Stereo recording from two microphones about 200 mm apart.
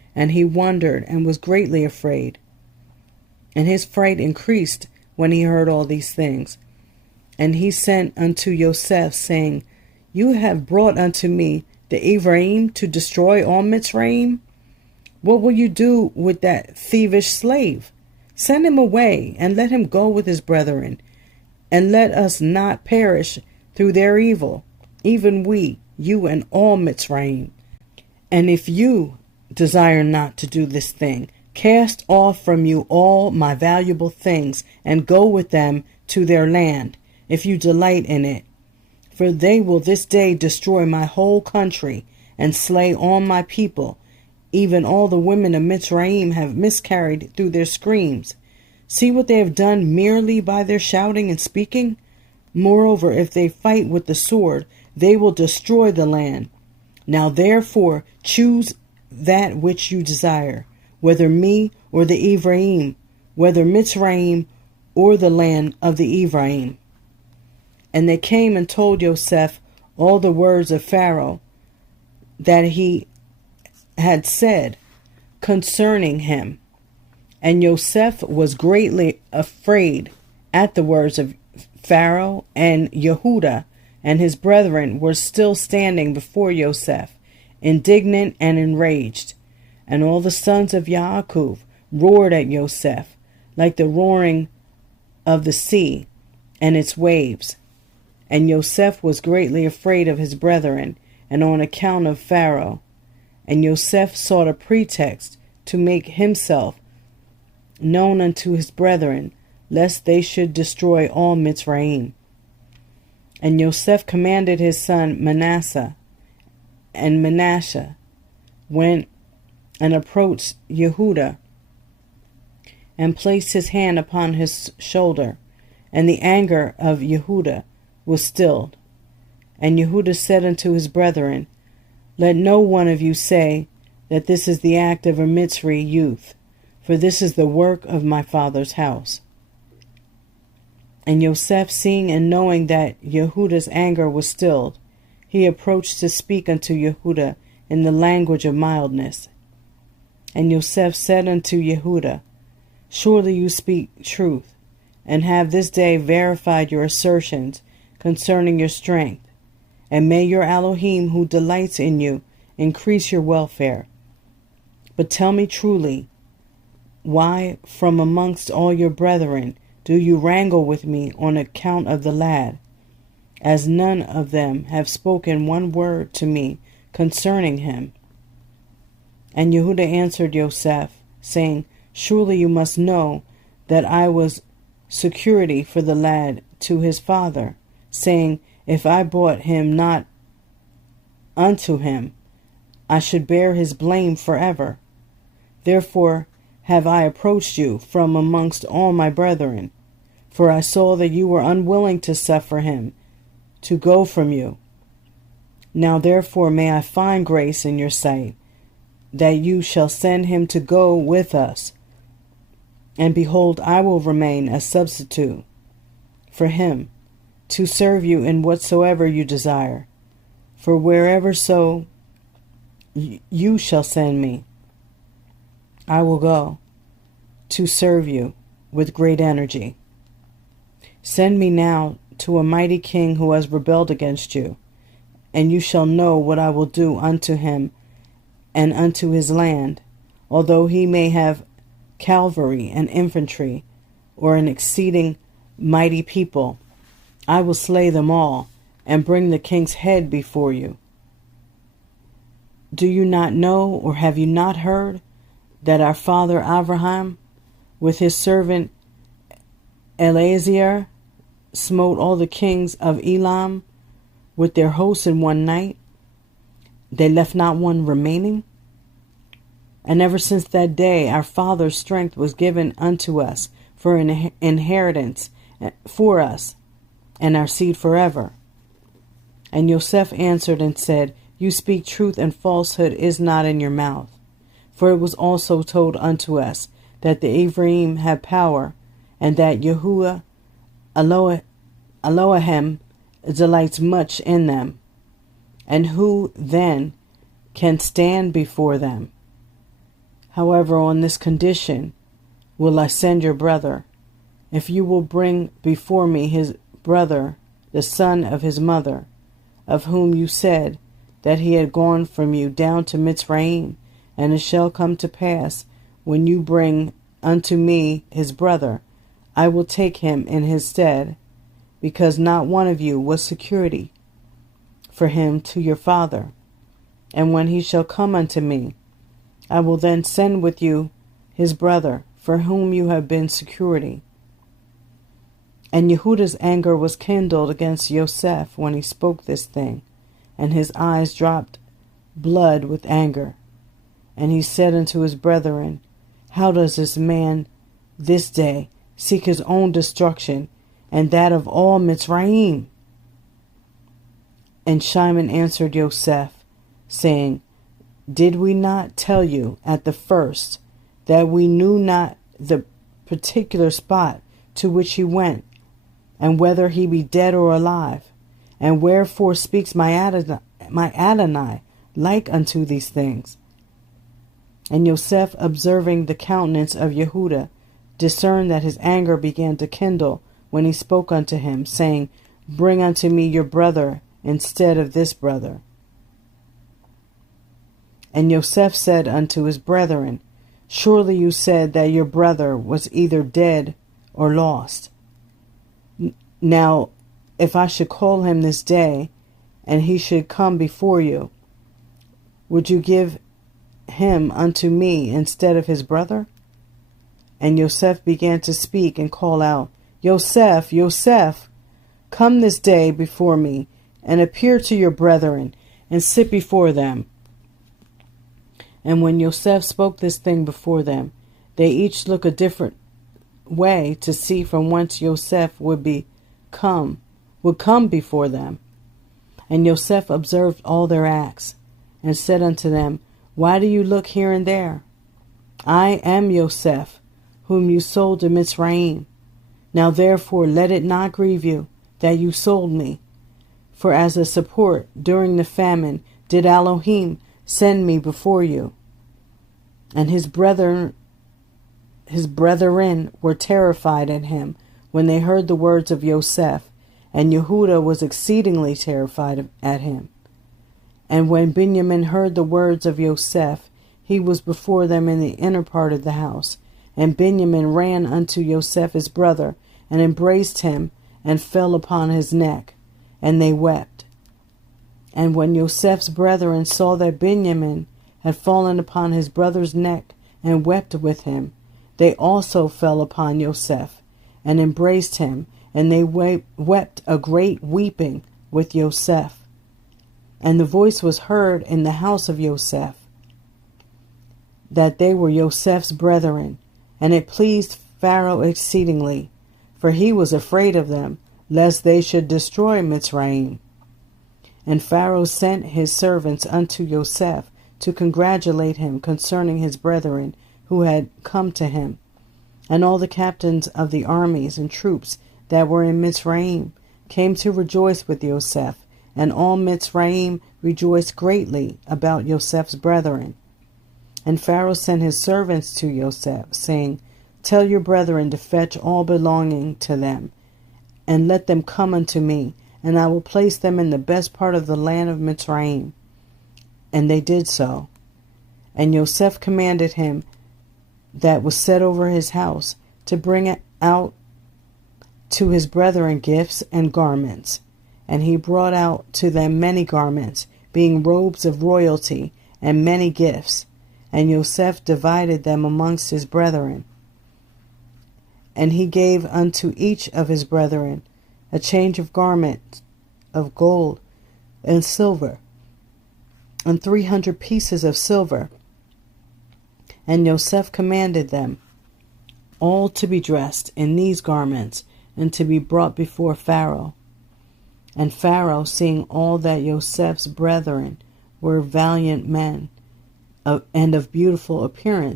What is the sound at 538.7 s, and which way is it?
Speech, 35° right (ahead or behind).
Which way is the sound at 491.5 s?
30° right (ahead or behind).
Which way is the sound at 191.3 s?
45° right (ahead or behind).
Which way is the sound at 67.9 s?
50° right (ahead or behind).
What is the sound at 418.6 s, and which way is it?
Speech, 30° right (ahead or behind).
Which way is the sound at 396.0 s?
30° right (ahead or behind).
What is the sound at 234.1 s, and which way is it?
Speech, 40° right (ahead or behind).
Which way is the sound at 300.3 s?
30° right (ahead or behind).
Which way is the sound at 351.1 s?
35° right (ahead or behind).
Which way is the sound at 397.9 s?
35° right (ahead or behind).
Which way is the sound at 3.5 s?
55° right (ahead or behind).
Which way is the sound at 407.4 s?
35° right (ahead or behind).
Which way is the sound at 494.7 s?
30° right (ahead or behind).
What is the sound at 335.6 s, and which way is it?
Speech, 35° right (ahead or behind).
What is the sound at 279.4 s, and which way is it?
Speech, 30° right (ahead or behind).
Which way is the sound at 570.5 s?
40° right (ahead or behind).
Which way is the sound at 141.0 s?
45° right (ahead or behind).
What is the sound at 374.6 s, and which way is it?
Speech, 35° right (ahead or behind).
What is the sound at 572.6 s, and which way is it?
Speech, 35° right (ahead or behind).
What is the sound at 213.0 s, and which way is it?
Speech, 40° right (ahead or behind).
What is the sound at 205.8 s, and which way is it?
Speech, 45° right (ahead or behind).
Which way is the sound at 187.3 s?
45° right (ahead or behind).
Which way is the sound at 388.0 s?
35° right (ahead or behind).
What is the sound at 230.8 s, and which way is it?
Speech, 40° right (ahead or behind).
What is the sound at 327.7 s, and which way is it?
Speech, 30° right (ahead or behind).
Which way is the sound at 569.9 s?
35° right (ahead or behind).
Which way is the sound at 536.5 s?
35° right (ahead or behind).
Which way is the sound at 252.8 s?
35° right (ahead or behind).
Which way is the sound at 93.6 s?
45° right (ahead or behind).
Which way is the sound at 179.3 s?
40° right (ahead or behind).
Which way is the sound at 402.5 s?
35° right (ahead or behind).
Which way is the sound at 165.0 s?
45° right (ahead or behind).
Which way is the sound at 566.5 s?
35° right (ahead or behind).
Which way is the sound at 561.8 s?
35° right (ahead or behind).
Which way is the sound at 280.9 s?
30° right (ahead or behind).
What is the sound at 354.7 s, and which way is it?
Speech, 30° right (ahead or behind).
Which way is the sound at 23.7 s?
55° right (ahead or behind).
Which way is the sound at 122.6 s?
45° right (ahead or behind).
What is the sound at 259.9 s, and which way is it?
Speech, 30° right (ahead or behind).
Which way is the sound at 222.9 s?
45° right (ahead or behind).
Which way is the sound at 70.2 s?
50° right (ahead or behind).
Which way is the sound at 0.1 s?
55° right (ahead or behind).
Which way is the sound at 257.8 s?
30° right (ahead or behind).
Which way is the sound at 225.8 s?
45° right (ahead or behind).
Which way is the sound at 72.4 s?
50° right (ahead or behind).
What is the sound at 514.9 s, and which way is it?
Speech, 35° right (ahead or behind).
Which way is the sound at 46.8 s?
50° right (ahead or behind).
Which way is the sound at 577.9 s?
30° right (ahead or behind).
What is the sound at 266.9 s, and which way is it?
Speech, 30° right (ahead or behind).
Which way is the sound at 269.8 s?
30° right (ahead or behind).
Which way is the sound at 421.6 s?
30° right (ahead or behind).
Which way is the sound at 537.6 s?
35° right (ahead or behind).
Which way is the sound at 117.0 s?
45° right (ahead or behind).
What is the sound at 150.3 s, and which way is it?
Speech, 45° right (ahead or behind).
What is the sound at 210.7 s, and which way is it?
Speech, 40° right (ahead or behind).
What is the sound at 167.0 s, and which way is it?
Speech, 45° right (ahead or behind).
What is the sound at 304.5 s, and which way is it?
Speech, 30° right (ahead or behind).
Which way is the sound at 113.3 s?
45° right (ahead or behind).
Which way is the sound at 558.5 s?
35° right (ahead or behind).